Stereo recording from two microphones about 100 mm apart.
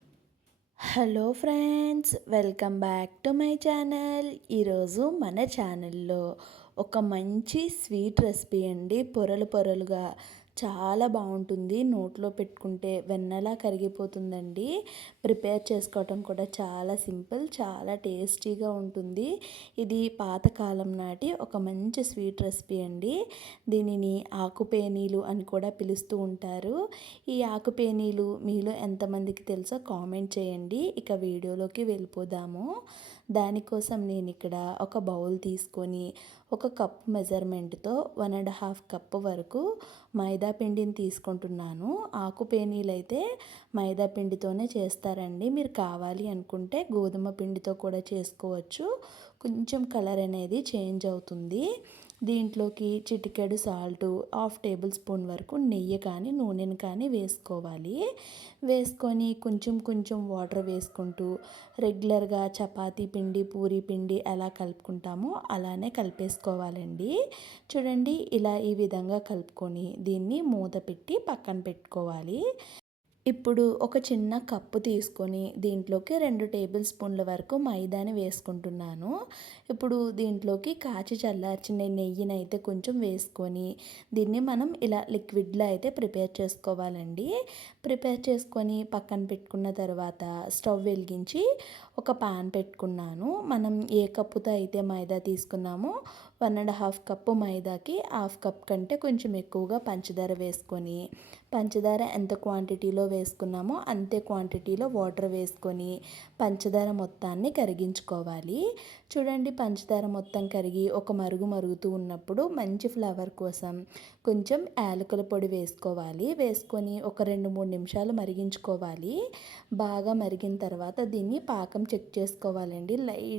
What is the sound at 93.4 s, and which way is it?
A woman's voice, 60° right (ahead or behind).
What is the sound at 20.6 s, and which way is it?
A woman's voice, 65° right (ahead or behind).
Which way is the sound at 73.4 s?
75° right (ahead or behind).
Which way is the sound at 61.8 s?
50° right (ahead or behind).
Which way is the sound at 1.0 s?
90° right.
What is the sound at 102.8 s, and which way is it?
A woman's voice, 45° right (ahead or behind).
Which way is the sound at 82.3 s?
50° right (ahead or behind).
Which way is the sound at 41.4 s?
55° right (ahead or behind).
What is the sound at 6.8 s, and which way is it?
A woman's voice, 70° right (ahead or behind).